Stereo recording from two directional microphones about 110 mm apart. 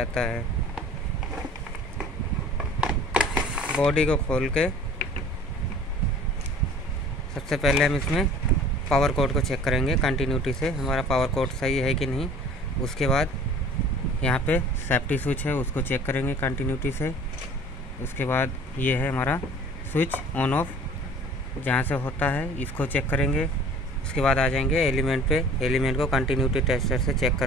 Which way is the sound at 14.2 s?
10° left (ahead or behind).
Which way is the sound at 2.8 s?
10° right (ahead or behind).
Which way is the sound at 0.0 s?
5° left (ahead or behind).